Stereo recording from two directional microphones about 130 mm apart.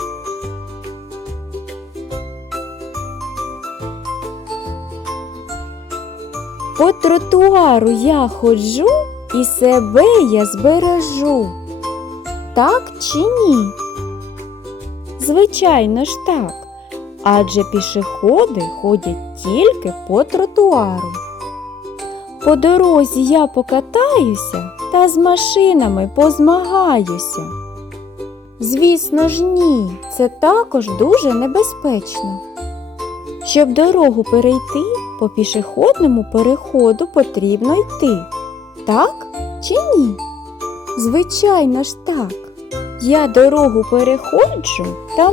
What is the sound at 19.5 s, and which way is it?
Speech, 40° left (ahead or behind).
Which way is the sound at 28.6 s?
25° left (ahead or behind).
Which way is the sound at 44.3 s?
55° left (ahead or behind).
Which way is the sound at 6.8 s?
50° left (ahead or behind).